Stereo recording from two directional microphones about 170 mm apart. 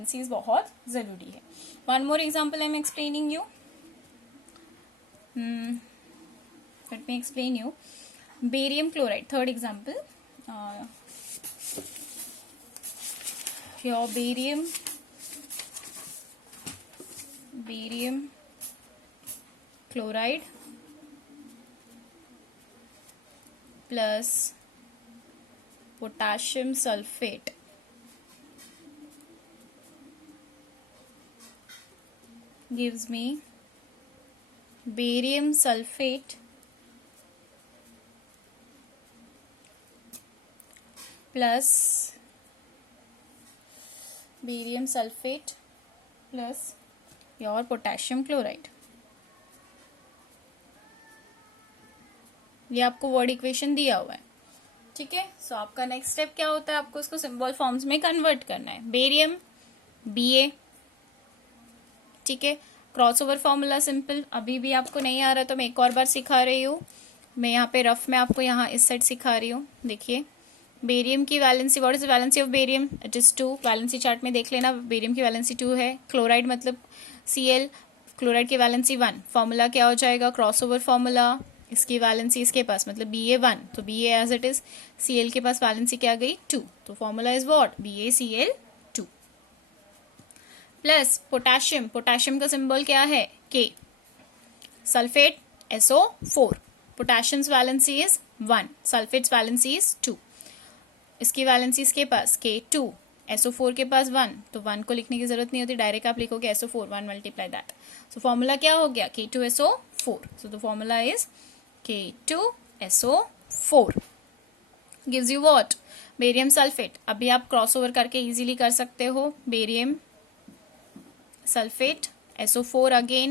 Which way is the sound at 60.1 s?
55° left (ahead or behind).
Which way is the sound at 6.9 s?
55° left (ahead or behind).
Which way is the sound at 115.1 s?
60° left (ahead or behind).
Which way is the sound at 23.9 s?
50° left (ahead or behind).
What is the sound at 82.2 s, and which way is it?
A woman's voice, 50° left (ahead or behind).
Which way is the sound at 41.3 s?
55° left (ahead or behind).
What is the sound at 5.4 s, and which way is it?
Speech, 55° left (ahead or behind).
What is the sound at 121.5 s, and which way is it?
A woman's voice, 60° left (ahead or behind).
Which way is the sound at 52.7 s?
45° left (ahead or behind).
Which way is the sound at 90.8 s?
55° left (ahead or behind).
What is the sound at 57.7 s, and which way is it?
A woman's voice, 35° left (ahead or behind).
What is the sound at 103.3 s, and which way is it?
A woman's voice, 55° left (ahead or behind).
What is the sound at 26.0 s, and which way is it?
A woman's voice, 45° left (ahead or behind).